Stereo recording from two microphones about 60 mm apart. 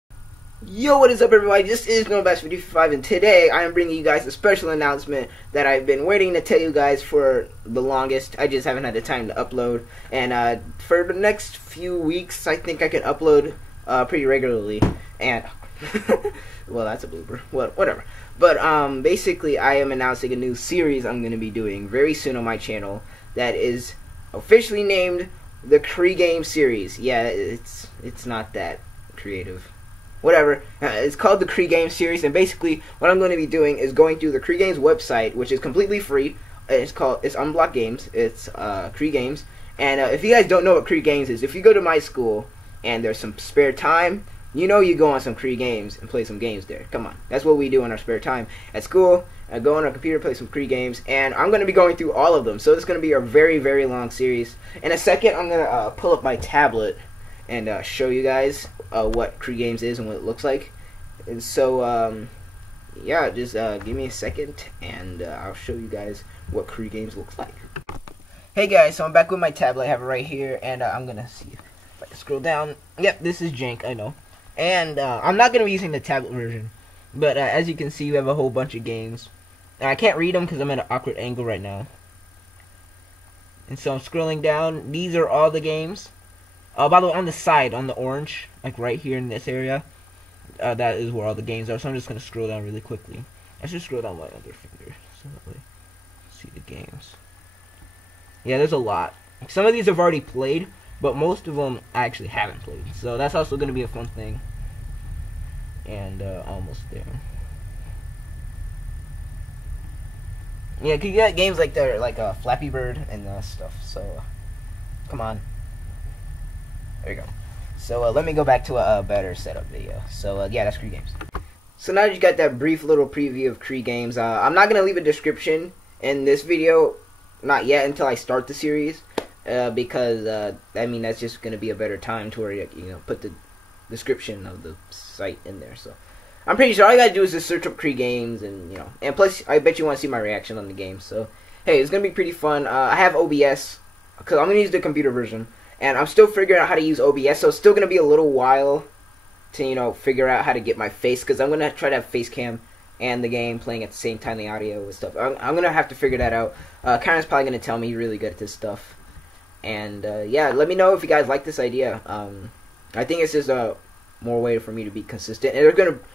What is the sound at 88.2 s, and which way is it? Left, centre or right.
Speech, centre.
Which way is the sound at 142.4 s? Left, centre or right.
Centre.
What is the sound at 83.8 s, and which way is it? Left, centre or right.
Speech, centre.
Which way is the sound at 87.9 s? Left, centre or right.
Left.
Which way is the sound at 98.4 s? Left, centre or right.
Centre.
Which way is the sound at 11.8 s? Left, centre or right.
Centre.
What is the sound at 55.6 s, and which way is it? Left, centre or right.
Speech, left.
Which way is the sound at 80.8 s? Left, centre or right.
Centre.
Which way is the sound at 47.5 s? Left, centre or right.
Centre.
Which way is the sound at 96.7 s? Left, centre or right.
Centre.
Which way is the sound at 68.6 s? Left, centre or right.
Centre.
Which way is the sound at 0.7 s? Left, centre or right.
Centre.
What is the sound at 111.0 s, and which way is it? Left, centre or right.
Speech, centre.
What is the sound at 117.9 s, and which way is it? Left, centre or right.
Speech, centre.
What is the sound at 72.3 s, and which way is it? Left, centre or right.
Speech, centre.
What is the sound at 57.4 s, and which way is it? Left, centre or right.
Speech, centre.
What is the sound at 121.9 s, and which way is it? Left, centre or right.
A man's voice, centre.